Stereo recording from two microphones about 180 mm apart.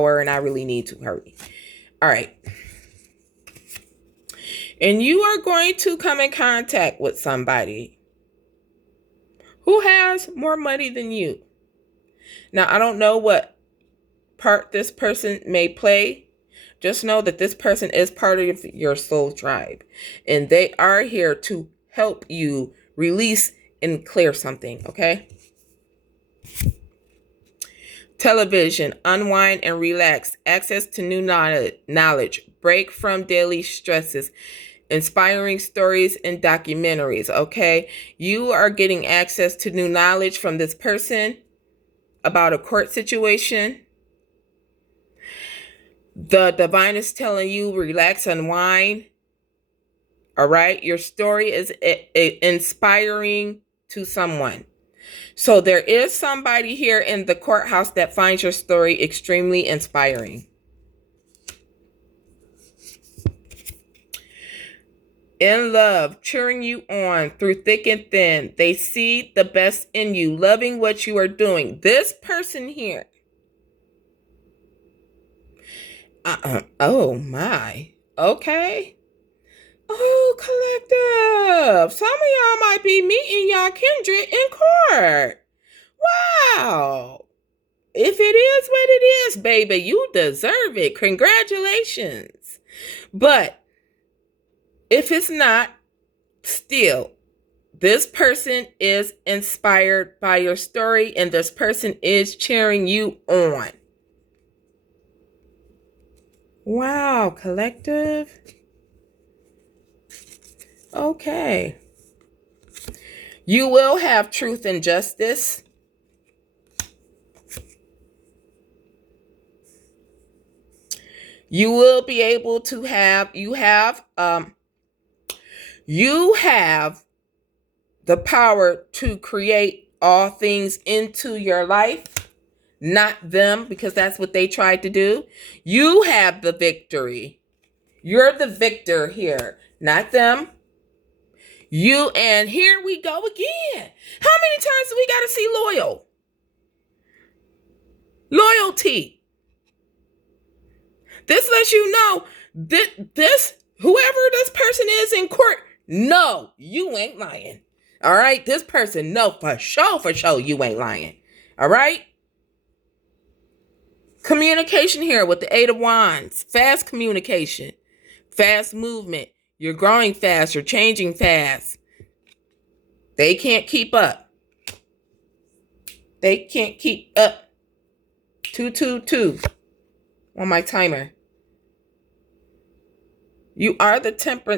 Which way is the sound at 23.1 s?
35° left (ahead or behind).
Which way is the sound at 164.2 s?
20° left (ahead or behind).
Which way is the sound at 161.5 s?
15° left (ahead or behind).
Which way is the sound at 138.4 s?
15° left (ahead or behind).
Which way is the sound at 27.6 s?
35° left (ahead or behind).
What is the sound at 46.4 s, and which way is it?
Speech, 40° left (ahead or behind).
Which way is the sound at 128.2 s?
25° left (ahead or behind).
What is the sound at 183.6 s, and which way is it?
Speech, 25° left (ahead or behind).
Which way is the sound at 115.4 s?
25° left (ahead or behind).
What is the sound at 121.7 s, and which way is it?
Speech, 25° left (ahead or behind).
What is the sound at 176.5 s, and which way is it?
Speech, 25° left (ahead or behind).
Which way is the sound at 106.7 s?
30° left (ahead or behind).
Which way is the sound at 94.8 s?
30° left (ahead or behind).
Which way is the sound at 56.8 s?
30° left (ahead or behind).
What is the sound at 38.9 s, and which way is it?
Speech, 30° left (ahead or behind).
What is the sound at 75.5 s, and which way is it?
Speech, 30° left (ahead or behind).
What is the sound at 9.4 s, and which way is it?
Speech, 25° left (ahead or behind).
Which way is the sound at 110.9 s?
25° left (ahead or behind).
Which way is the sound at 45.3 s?
35° left (ahead or behind).